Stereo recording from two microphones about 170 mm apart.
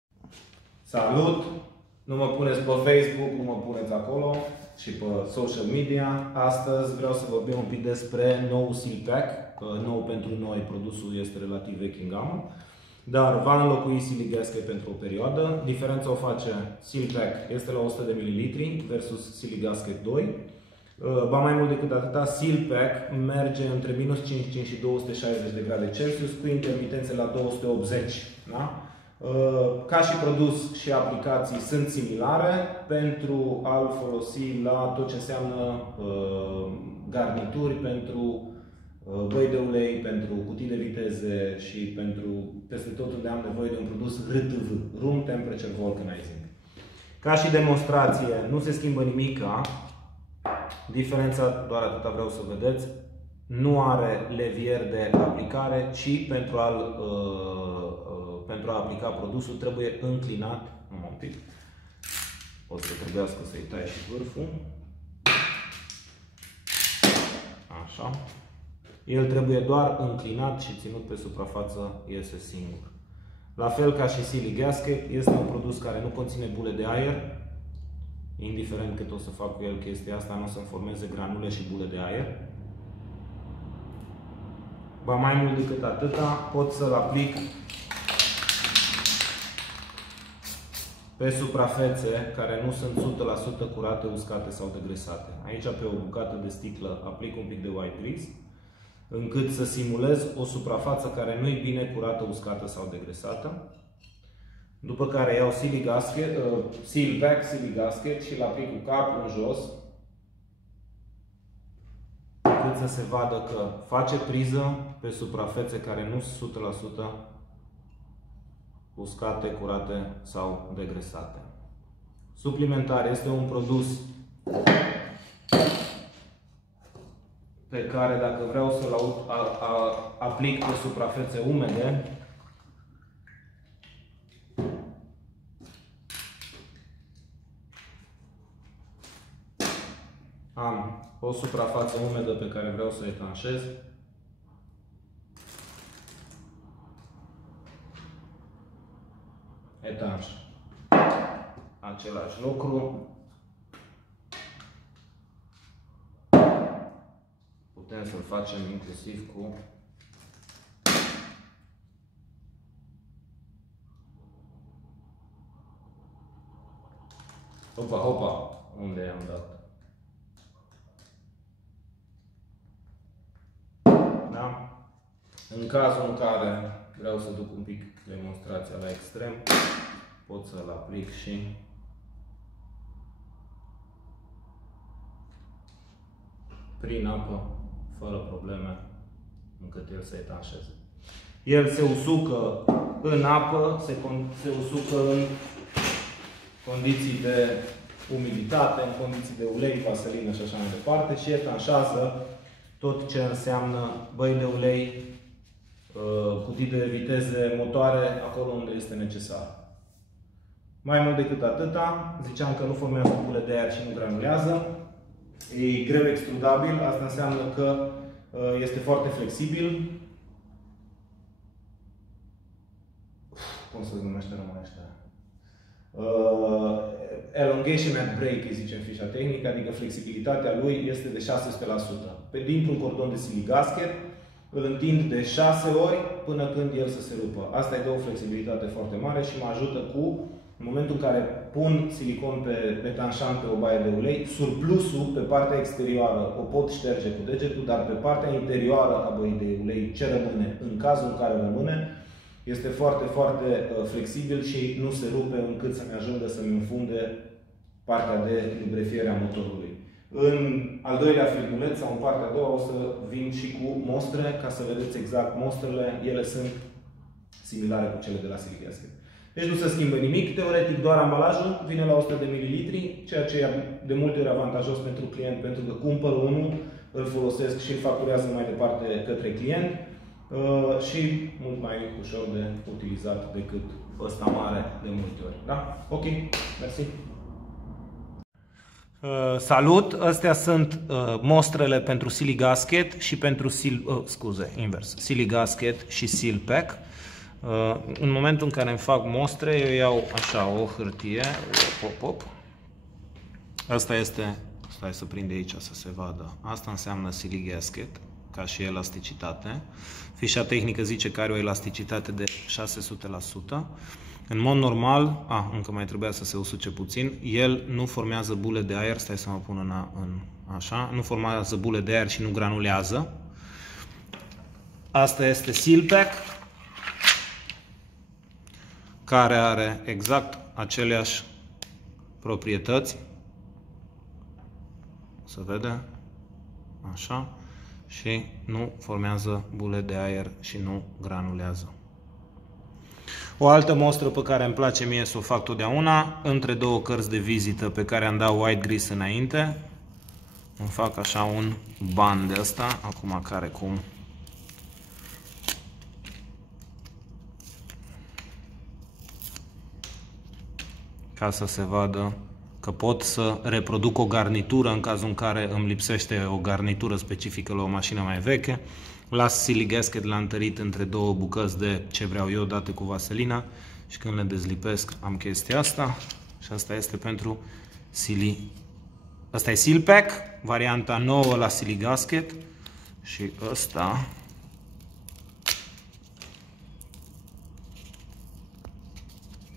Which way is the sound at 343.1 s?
5° left (ahead or behind).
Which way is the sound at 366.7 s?
Centre (ahead or behind).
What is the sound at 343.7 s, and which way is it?
A man's voice, 30° right (ahead or behind).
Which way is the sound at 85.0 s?
25° left (ahead or behind).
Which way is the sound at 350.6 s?
Centre (ahead or behind).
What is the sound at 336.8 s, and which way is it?
Speech, 5° left (ahead or behind).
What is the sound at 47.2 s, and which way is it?
Speech, 15° left (ahead or behind).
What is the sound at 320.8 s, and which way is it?
Speech, centre (ahead or behind).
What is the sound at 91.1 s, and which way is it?
A man's voice, 25° left (ahead or behind).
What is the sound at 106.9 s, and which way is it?
A man's voice, 25° left (ahead or behind).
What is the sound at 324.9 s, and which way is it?
A man's voice, 25° right (ahead or behind).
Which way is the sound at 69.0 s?
20° left (ahead or behind).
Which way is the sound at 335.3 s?
Centre (ahead or behind).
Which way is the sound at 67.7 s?
10° left (ahead or behind).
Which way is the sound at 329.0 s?
Centre (ahead or behind).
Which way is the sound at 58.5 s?
20° left (ahead or behind).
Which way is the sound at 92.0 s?
25° left (ahead or behind).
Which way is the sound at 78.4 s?
25° left (ahead or behind).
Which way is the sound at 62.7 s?
15° left (ahead or behind).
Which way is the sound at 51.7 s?
15° left (ahead or behind).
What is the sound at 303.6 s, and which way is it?
Speech, 5° left (ahead or behind).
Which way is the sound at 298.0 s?
10° right (ahead or behind).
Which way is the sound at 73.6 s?
25° left (ahead or behind).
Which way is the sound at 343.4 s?
20° right (ahead or behind).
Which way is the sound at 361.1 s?
5° right (ahead or behind).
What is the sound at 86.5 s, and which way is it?
Speech, 15° left (ahead or behind).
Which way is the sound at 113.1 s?
20° left (ahead or behind).